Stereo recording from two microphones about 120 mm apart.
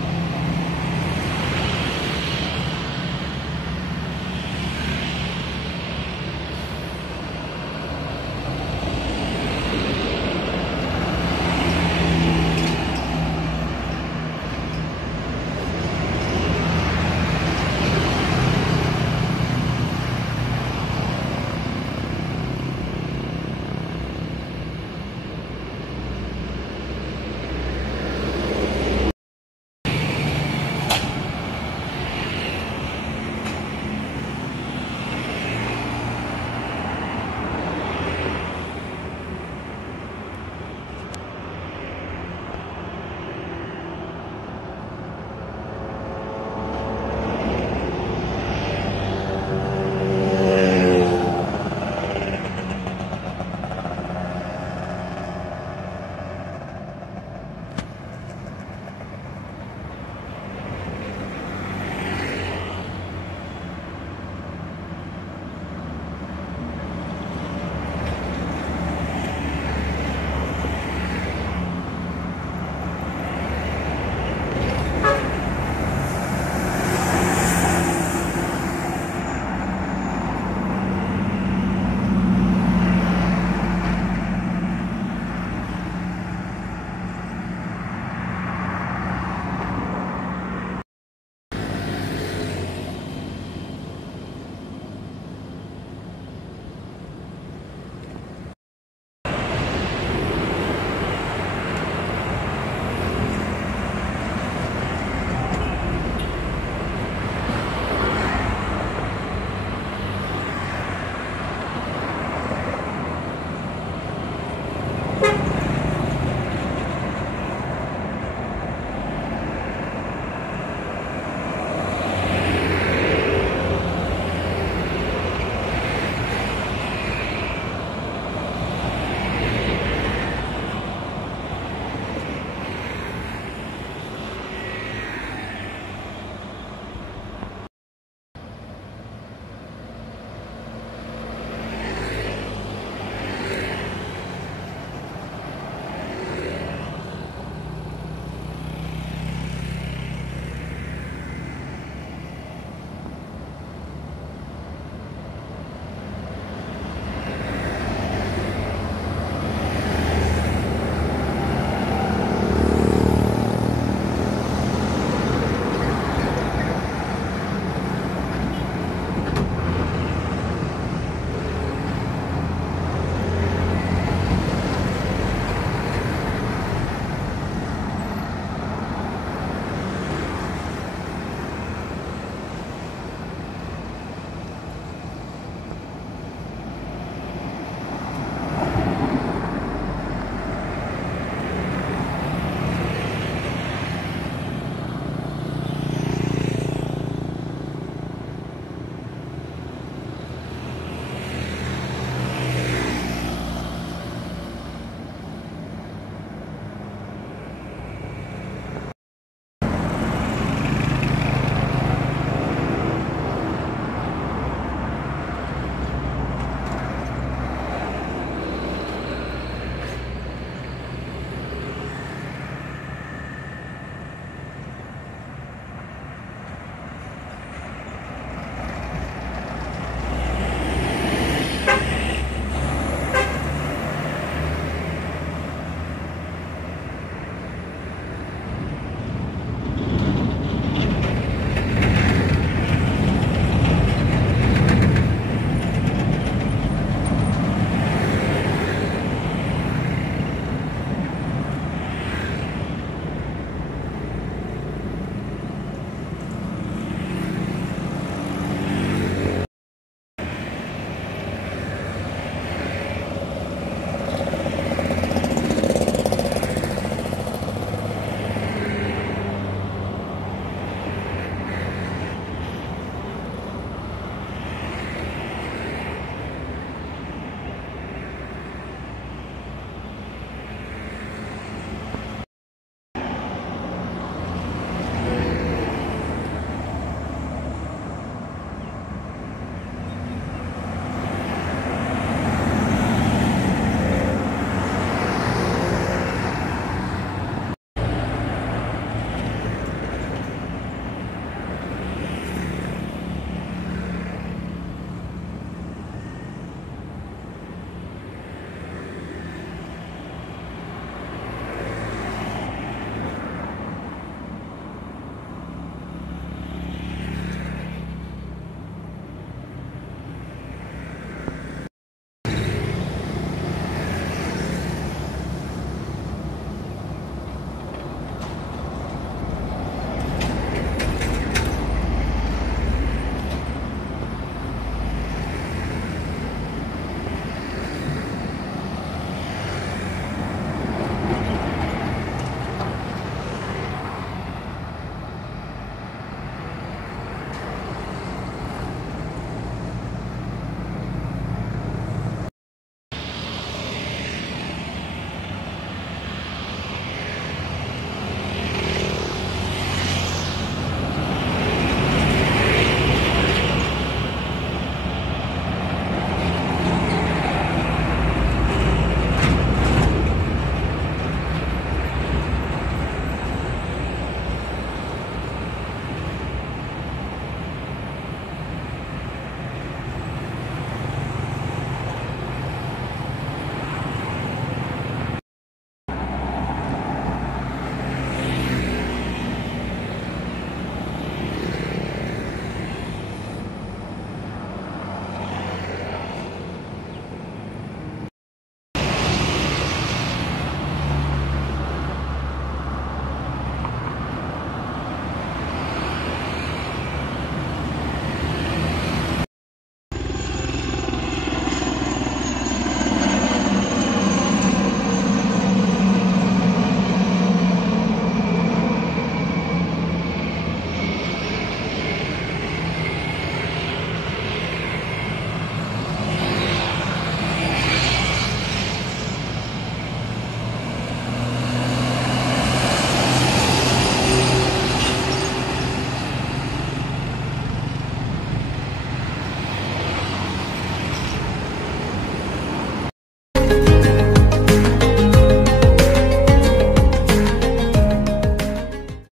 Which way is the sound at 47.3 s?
75° left (ahead or behind).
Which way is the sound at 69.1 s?
90° left.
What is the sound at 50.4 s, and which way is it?
Vehicle, 65° left (ahead or behind).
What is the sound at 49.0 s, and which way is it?
Music, 55° left (ahead or behind).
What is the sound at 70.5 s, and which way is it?
Vehicle, 65° left (ahead or behind).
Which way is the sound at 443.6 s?
Centre (ahead or behind).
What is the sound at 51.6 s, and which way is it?
Vehicle, 55° left (ahead or behind).